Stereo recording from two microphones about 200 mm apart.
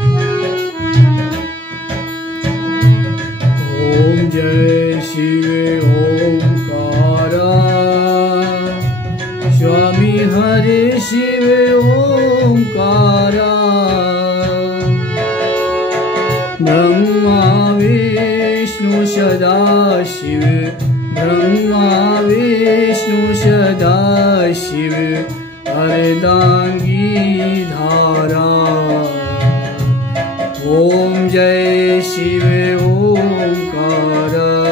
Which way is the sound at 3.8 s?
70° left (ahead or behind).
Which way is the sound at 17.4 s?
55° left (ahead or behind).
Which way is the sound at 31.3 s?
55° left (ahead or behind).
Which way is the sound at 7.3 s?
60° left (ahead or behind).